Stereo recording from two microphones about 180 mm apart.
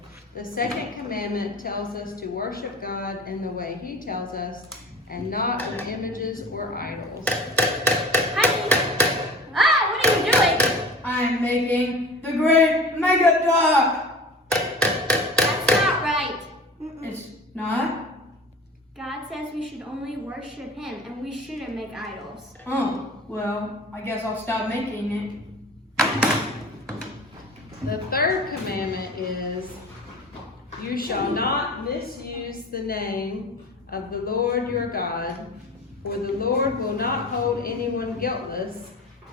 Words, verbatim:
The second commandment tells us to worship God in the way He tells us, and not with images or idols. Hi. Ah, what are you doing? I am making the great mega duck. That's not right. Mm-mm. It's not? God says we should only worship Him, and we shouldn't make idols. Oh, well, I guess I'll stop making it. The third commandment is, you shall not misuse the name of the Lord your God, for the Lord will not hold anyone guiltless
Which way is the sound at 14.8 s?
5° left (ahead or behind).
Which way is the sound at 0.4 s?
55° left (ahead or behind).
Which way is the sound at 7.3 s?
10° left (ahead or behind).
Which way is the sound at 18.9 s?
Centre (ahead or behind).